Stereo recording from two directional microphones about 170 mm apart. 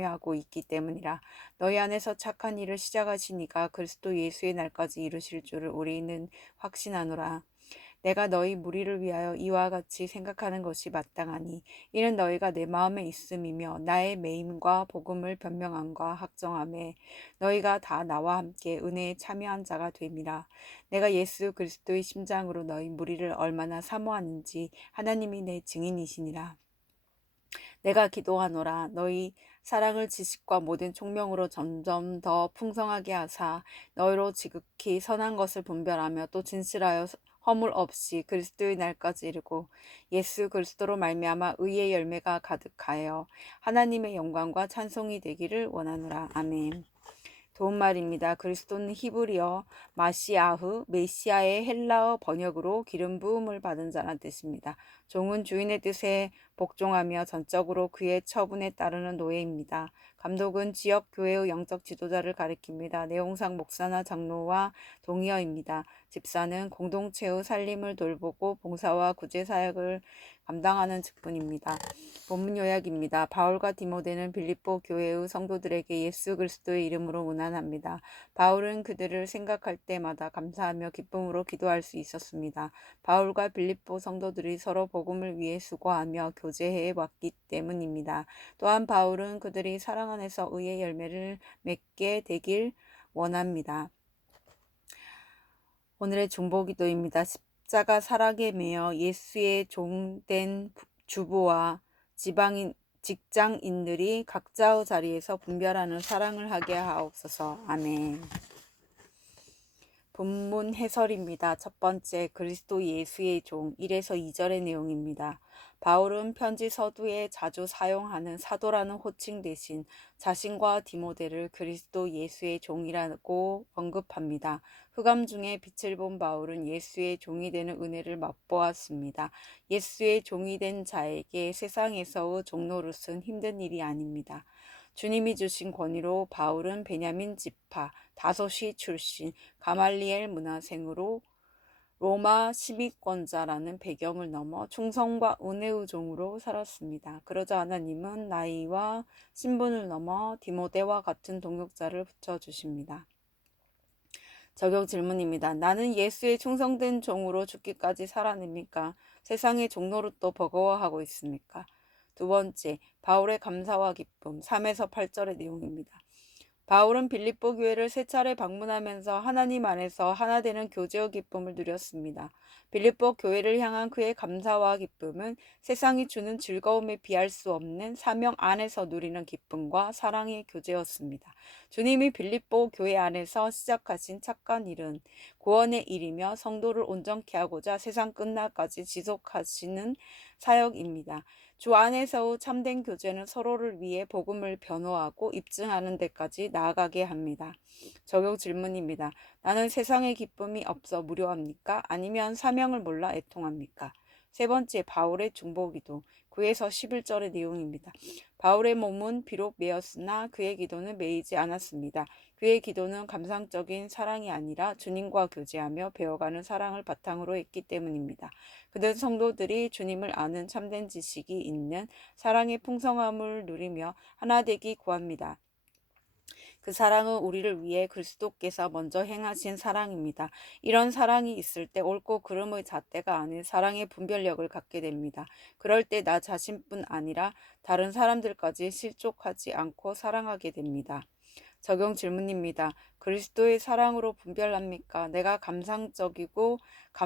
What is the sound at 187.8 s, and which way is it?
Speech, 20° right (ahead or behind).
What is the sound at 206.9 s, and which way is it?
A woman's voice, 35° right (ahead or behind).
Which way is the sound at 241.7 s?
25° right (ahead or behind).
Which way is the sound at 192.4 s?
25° right (ahead or behind).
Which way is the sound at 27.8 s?
20° right (ahead or behind).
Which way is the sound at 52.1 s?
20° right (ahead or behind).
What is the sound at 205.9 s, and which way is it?
Speech, 25° right (ahead or behind).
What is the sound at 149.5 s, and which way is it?
Speech, 35° right (ahead or behind).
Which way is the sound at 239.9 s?
25° right (ahead or behind).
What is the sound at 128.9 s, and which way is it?
Speech, 20° right (ahead or behind).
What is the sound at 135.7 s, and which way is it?
Speech, 30° right (ahead or behind).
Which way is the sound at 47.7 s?
25° right (ahead or behind).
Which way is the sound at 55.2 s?
20° right (ahead or behind).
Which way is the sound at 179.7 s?
40° right (ahead or behind).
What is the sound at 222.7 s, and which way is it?
A woman's voice, 35° right (ahead or behind).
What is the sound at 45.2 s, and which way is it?
Speech, centre (ahead or behind).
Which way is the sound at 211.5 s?
20° right (ahead or behind).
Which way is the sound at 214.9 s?
40° right (ahead or behind).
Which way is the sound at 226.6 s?
20° right (ahead or behind).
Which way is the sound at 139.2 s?
30° right (ahead or behind).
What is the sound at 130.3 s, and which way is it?
Speech, 25° right (ahead or behind).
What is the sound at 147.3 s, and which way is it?
Speech, 35° right (ahead or behind).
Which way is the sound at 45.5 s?
25° right (ahead or behind).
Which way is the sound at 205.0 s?
35° right (ahead or behind).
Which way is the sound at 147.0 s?
20° right (ahead or behind).